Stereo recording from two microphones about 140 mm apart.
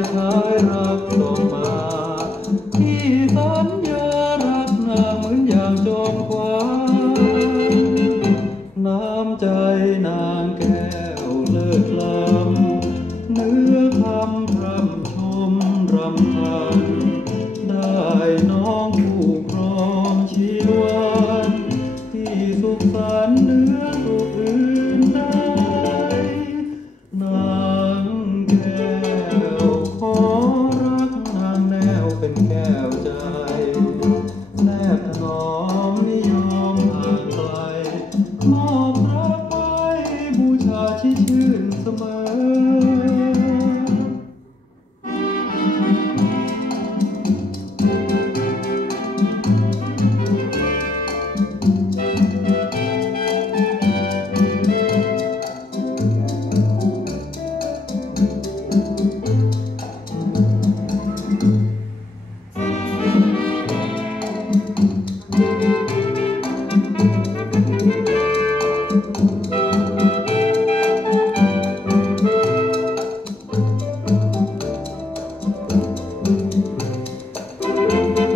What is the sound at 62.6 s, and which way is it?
Music, 50° left (ahead or behind).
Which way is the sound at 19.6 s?
55° left (ahead or behind).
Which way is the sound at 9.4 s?
50° left (ahead or behind).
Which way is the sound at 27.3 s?
60° left (ahead or behind).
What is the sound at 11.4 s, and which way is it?
Music, 50° left (ahead or behind).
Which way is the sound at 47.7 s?
90° left.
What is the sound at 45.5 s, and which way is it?
Music, 80° left.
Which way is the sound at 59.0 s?
90° left.